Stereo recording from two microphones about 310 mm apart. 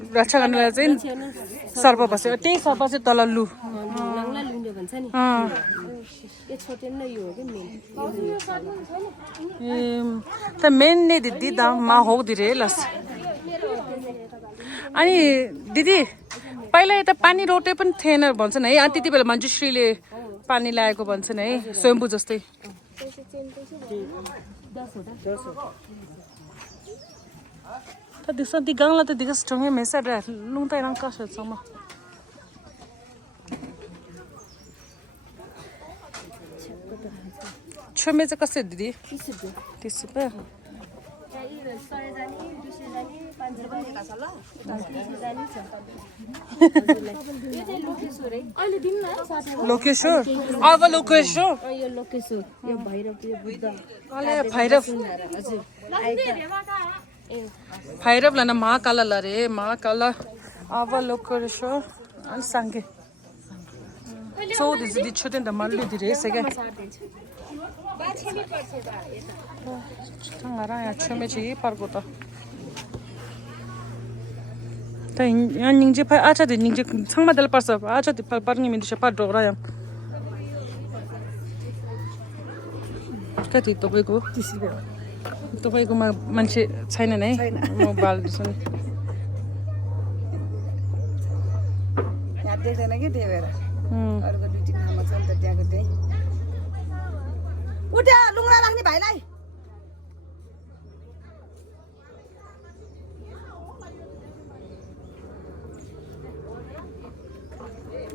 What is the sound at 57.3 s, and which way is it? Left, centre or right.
A woman's voice, centre.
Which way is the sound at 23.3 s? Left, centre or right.
Right.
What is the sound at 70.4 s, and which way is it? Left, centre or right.
Speech, centre.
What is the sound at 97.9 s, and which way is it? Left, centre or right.
A woman's voice, right.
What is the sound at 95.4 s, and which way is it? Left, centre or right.
A woman's voice, right.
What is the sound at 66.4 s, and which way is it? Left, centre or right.
A woman's voice, right.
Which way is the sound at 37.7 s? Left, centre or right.
Centre.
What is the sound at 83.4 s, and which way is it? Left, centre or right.
Speech, centre.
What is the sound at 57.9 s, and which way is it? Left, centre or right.
Speech, centre.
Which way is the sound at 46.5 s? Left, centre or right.
Centre.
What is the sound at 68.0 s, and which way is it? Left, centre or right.
Speech, right.